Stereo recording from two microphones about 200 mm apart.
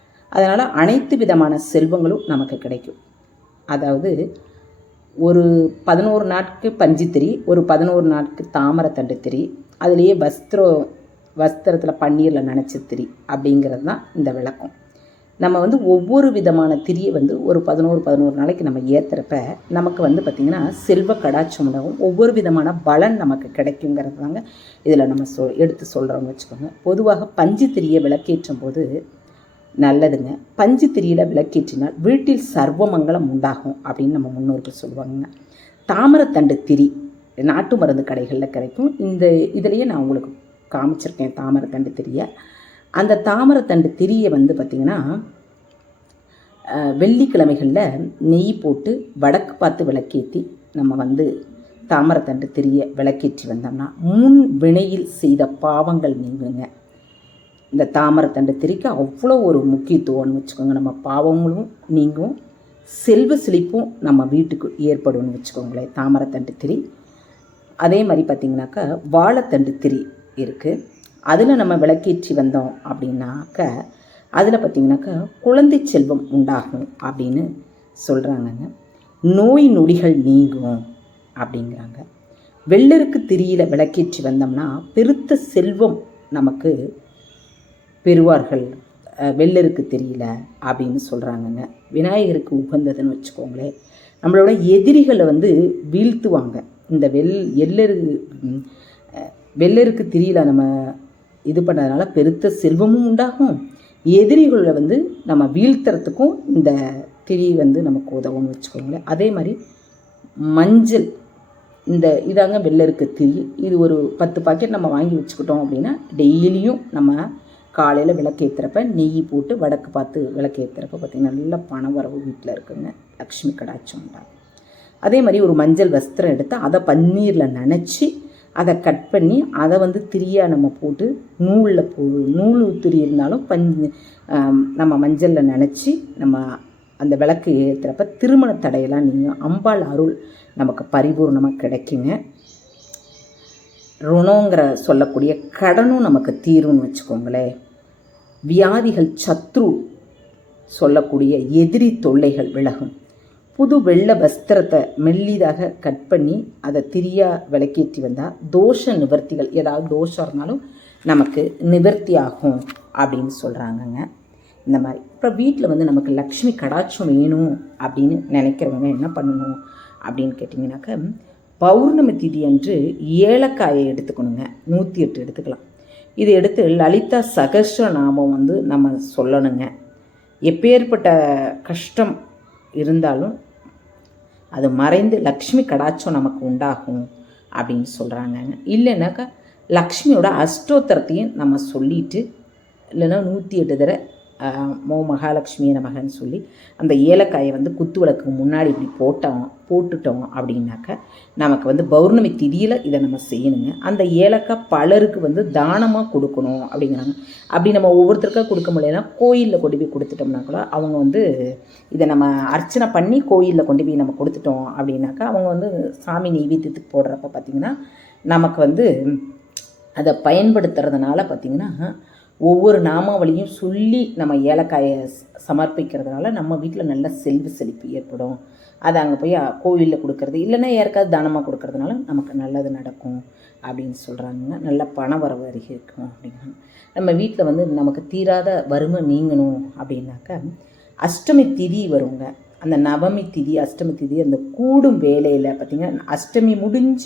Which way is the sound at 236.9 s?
5° left (ahead or behind).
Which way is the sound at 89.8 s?
10° left (ahead or behind).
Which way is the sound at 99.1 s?
10° left (ahead or behind).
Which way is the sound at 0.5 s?
Centre (ahead or behind).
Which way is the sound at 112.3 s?
5° left (ahead or behind).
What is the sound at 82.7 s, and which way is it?
Speech, 10° left (ahead or behind).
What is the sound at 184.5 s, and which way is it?
A woman's voice, 5° left (ahead or behind).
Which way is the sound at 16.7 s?
5° left (ahead or behind).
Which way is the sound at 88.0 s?
5° left (ahead or behind).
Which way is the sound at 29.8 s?
5° left (ahead or behind).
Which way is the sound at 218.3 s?
10° left (ahead or behind).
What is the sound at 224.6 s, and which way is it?
A woman's voice, 10° left (ahead or behind).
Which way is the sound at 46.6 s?
10° left (ahead or behind).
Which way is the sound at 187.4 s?
Centre (ahead or behind).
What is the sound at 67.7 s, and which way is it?
Speech, 10° left (ahead or behind).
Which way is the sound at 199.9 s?
Centre (ahead or behind).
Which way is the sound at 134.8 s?
10° left (ahead or behind).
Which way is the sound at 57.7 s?
10° left (ahead or behind).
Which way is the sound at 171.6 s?
5° left (ahead or behind).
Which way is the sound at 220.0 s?
10° left (ahead or behind).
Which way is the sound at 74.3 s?
10° left (ahead or behind).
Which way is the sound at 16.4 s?
15° right (ahead or behind).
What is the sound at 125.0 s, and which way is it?
Speech, 10° left (ahead or behind).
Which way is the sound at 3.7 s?
Centre (ahead or behind).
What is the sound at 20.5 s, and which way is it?
Speech, centre (ahead or behind).